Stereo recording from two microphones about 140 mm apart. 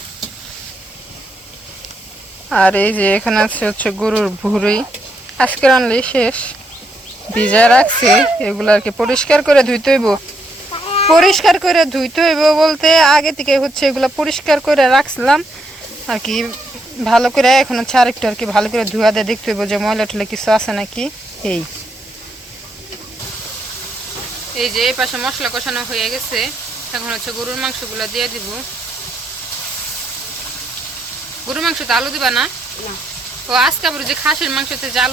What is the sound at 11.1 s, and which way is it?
Speech, centre (ahead or behind).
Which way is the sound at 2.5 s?
10° left (ahead or behind).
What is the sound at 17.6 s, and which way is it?
Speech, centre (ahead or behind).